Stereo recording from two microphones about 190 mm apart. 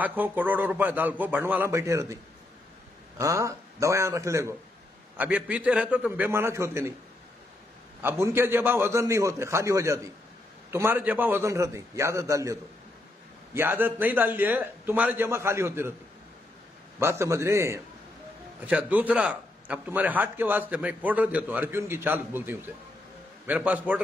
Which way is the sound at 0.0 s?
10° right (ahead or behind).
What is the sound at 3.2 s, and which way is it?
A man's voice, 15° right (ahead or behind).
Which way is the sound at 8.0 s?
10° right (ahead or behind).